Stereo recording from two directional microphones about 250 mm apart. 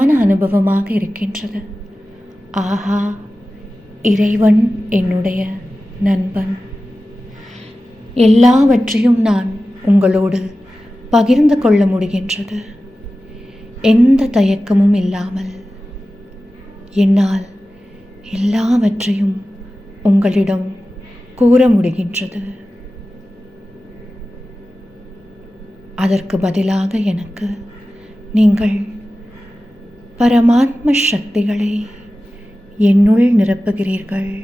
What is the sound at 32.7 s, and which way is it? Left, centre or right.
A woman's voice, centre.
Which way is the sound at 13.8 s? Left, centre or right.
Centre.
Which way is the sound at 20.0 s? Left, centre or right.
Centre.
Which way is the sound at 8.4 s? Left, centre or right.
Centre.